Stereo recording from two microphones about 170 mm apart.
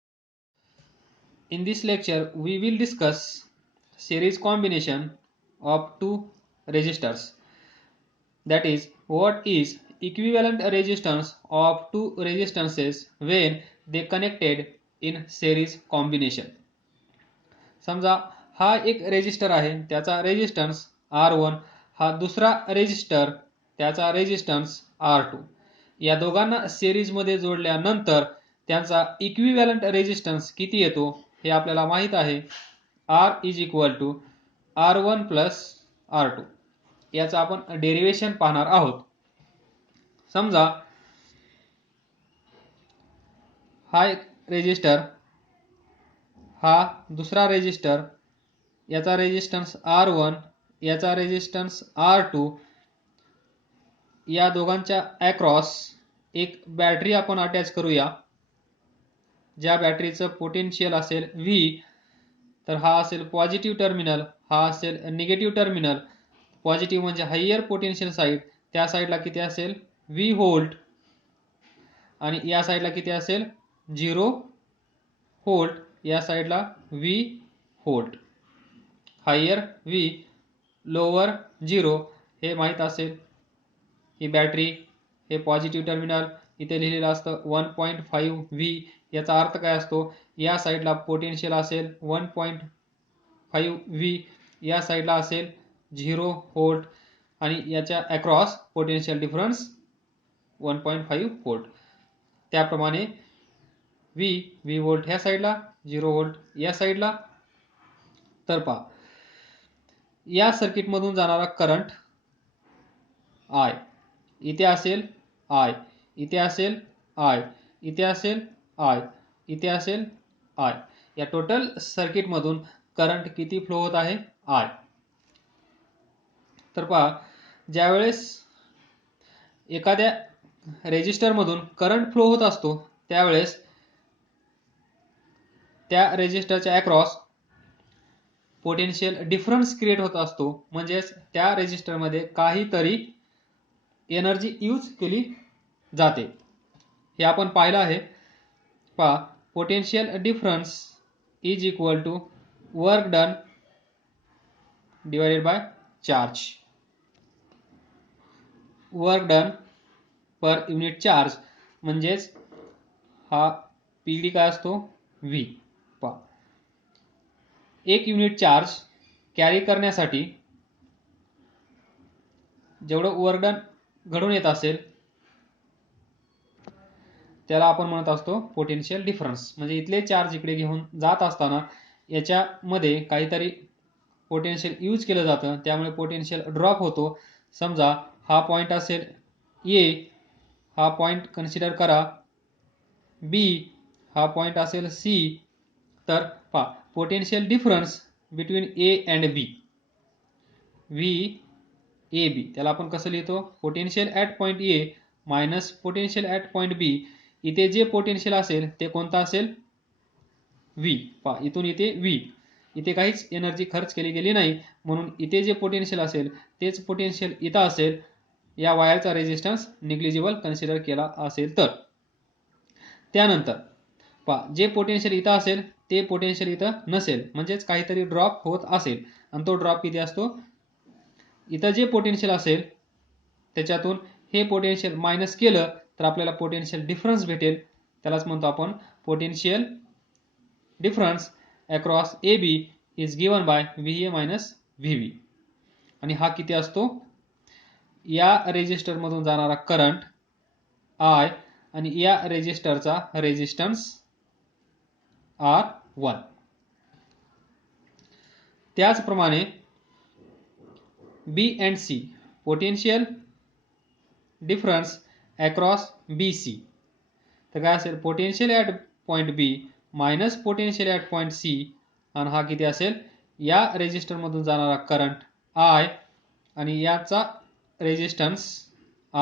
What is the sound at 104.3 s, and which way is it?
Speech, 30° right (ahead or behind).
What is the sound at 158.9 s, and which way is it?
Speech, 30° right (ahead or behind).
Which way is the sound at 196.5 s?
30° right (ahead or behind).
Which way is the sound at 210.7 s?
30° right (ahead or behind).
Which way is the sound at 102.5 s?
30° right (ahead or behind).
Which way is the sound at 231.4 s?
30° right (ahead or behind).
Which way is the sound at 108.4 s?
30° right (ahead or behind).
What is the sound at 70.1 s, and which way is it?
Speech, 30° right (ahead or behind).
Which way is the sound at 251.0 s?
30° right (ahead or behind).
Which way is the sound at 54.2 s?
30° right (ahead or behind).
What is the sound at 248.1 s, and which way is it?
Speech, 30° right (ahead or behind).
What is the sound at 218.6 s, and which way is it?
Speech, 30° right (ahead or behind).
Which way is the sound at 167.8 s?
25° right (ahead or behind).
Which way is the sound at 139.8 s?
30° right (ahead or behind).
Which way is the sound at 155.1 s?
30° right (ahead or behind).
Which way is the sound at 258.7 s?
30° right (ahead or behind).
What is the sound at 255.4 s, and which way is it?
Speech, 30° right (ahead or behind).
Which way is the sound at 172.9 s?
25° right (ahead or behind).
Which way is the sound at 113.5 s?
30° right (ahead or behind).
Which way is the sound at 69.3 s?
30° right (ahead or behind).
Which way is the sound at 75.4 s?
30° right (ahead or behind).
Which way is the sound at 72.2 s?
30° right (ahead or behind).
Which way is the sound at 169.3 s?
25° right (ahead or behind).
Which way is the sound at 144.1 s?
25° right (ahead or behind).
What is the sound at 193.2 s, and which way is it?
Speech, 25° right (ahead or behind).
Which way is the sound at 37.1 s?
30° right (ahead or behind).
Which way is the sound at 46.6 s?
30° right (ahead or behind).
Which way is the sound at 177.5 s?
25° right (ahead or behind).